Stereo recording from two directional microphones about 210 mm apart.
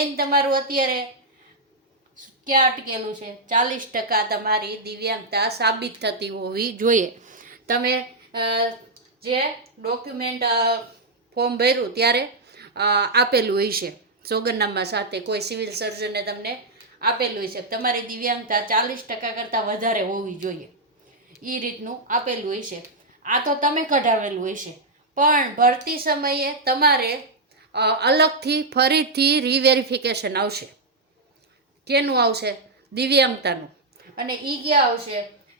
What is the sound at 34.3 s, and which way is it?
A woman's voice, 25° right (ahead or behind).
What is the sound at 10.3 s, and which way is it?
A woman's voice, 50° right (ahead or behind).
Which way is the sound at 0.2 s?
45° right (ahead or behind).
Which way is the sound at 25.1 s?
40° right (ahead or behind).